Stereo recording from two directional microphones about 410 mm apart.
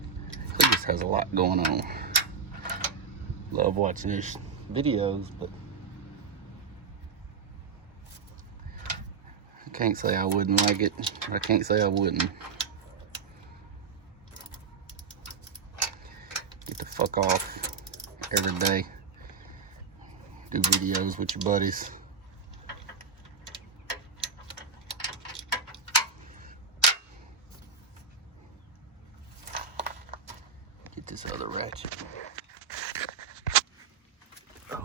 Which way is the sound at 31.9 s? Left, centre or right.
Left.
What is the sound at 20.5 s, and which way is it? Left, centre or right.
Speech, centre.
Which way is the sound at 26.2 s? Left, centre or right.
Centre.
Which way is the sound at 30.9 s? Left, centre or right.
Centre.